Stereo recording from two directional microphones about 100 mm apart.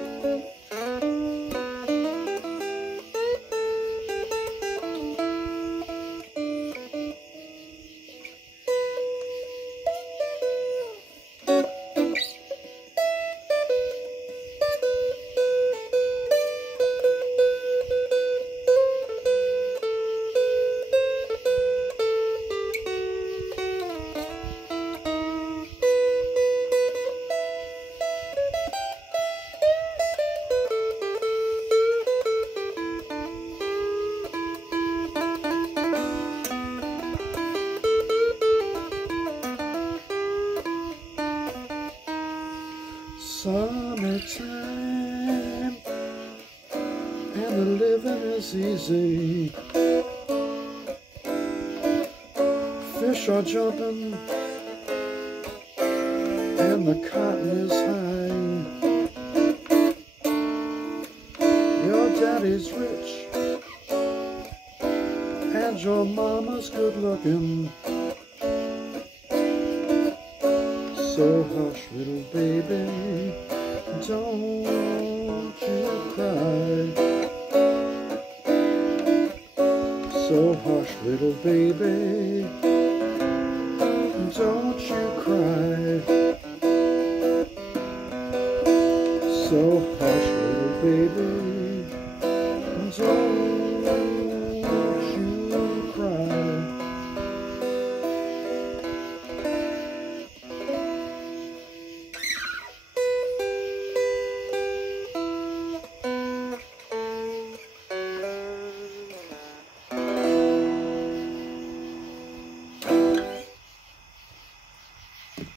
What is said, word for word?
Summertime, and the living is easy. Fish are jumping, and the cotton is high. Your daddy's rich, and your mama's good looking. So hush, little baby, don't you cry. So hush, little baby, don't you cry. So hush, little baby, don't you cry.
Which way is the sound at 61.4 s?
20° right (ahead or behind).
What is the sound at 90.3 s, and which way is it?
Music, 15° right (ahead or behind).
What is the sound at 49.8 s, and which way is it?
Music, 20° right (ahead or behind).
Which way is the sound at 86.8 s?
5° right (ahead or behind).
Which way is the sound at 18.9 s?
10° right (ahead or behind).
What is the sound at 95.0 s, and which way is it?
Music, centre (ahead or behind).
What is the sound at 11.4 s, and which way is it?
Music, 10° right (ahead or behind).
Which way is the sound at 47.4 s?
Centre (ahead or behind).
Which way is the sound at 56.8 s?
5° left (ahead or behind).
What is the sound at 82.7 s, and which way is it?
Music, 15° right (ahead or behind).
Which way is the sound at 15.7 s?
10° right (ahead or behind).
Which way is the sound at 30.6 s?
20° right (ahead or behind).